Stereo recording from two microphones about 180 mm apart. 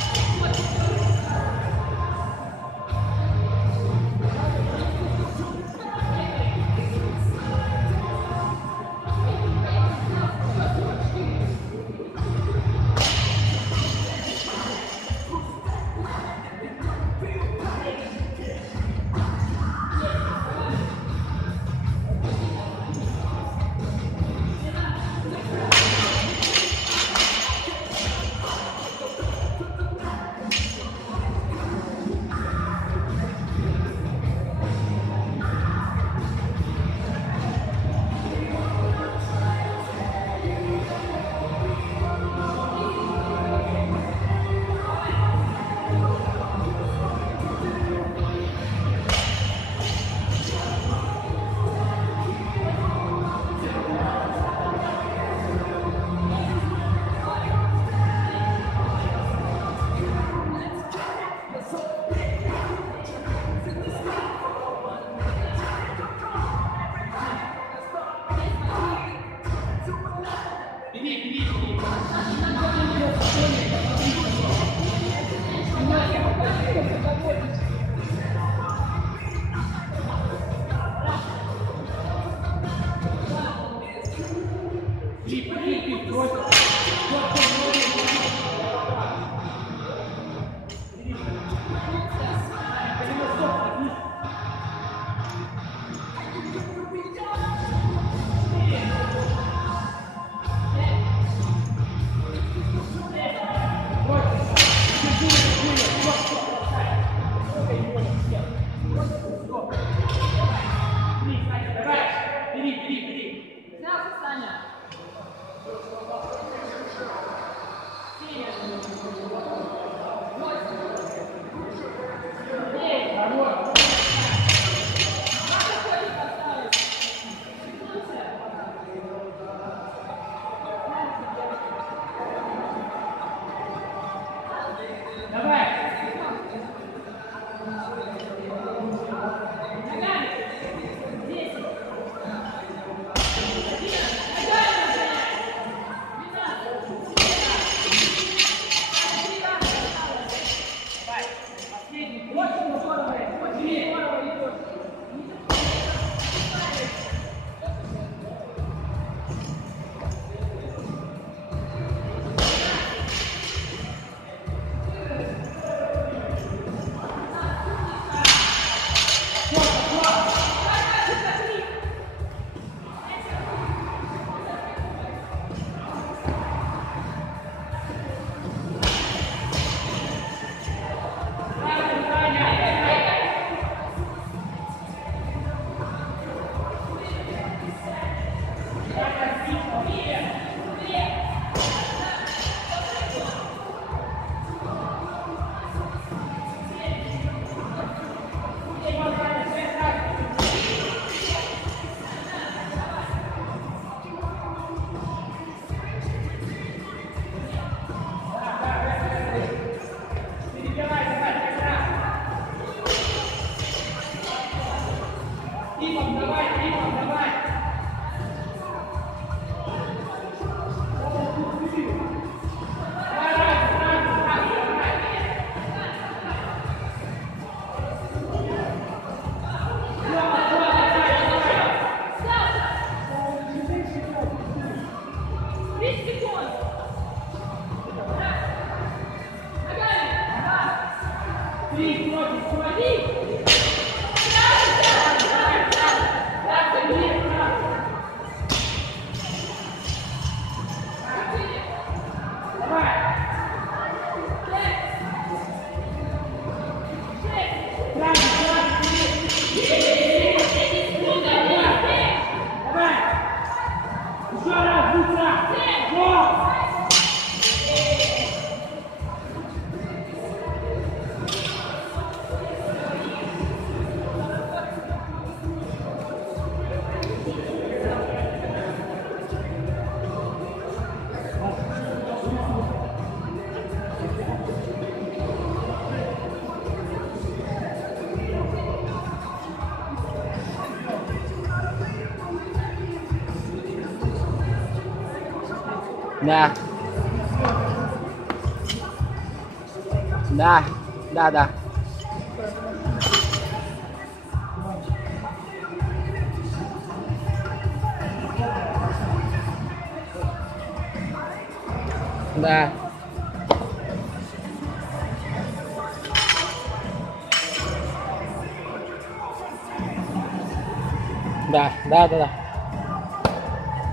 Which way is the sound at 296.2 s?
Centre (ahead or behind).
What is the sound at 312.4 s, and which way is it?
Speech, centre (ahead or behind).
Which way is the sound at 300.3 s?
5° right (ahead or behind).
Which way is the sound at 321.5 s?
10° right (ahead or behind).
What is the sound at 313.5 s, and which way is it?
Music, 30° left (ahead or behind).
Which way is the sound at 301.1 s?
Centre (ahead or behind).